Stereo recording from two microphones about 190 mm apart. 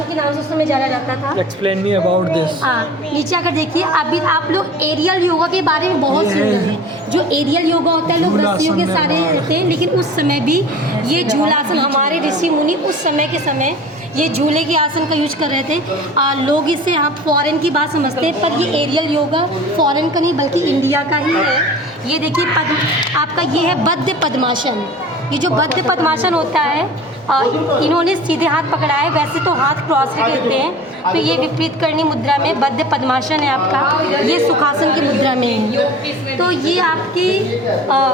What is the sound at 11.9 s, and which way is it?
A woman's voice, 40° right (ahead or behind).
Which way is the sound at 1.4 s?
25° right (ahead or behind).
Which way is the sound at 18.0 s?
35° right (ahead or behind).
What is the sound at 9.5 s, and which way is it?
A woman's voice, 55° right (ahead or behind).